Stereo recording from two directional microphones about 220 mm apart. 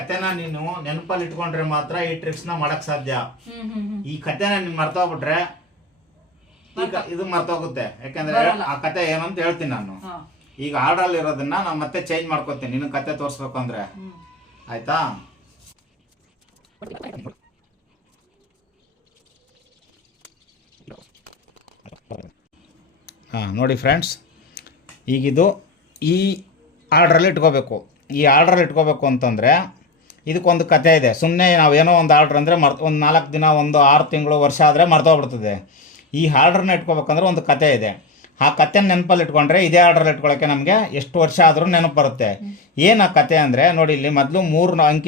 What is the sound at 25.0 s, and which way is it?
Speech, 40° left (ahead or behind).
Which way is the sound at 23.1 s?
45° left (ahead or behind).